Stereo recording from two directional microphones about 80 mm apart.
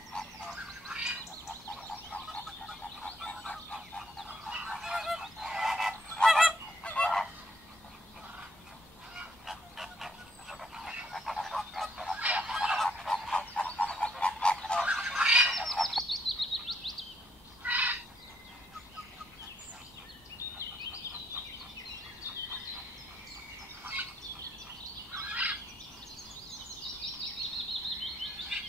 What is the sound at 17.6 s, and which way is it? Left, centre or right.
Owl, right.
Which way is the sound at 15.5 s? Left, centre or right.
Centre.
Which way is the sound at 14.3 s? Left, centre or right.
Centre.